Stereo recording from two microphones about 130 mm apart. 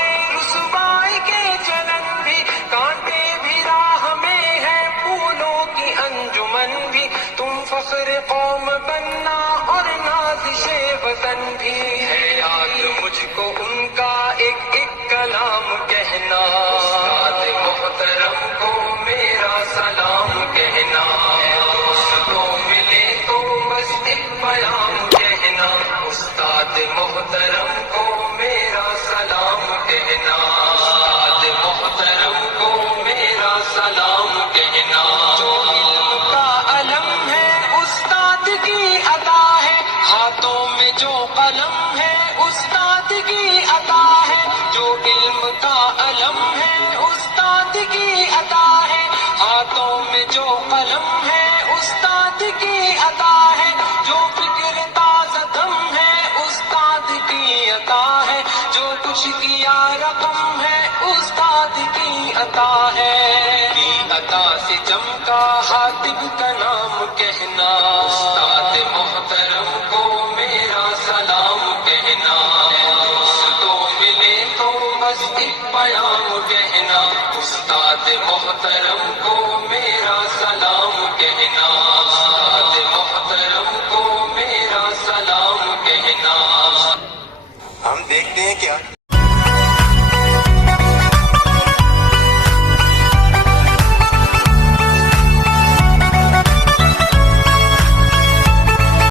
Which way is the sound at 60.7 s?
40° left (ahead or behind).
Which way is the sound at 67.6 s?
40° left (ahead or behind).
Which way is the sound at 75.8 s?
40° left (ahead or behind).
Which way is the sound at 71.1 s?
40° left (ahead or behind).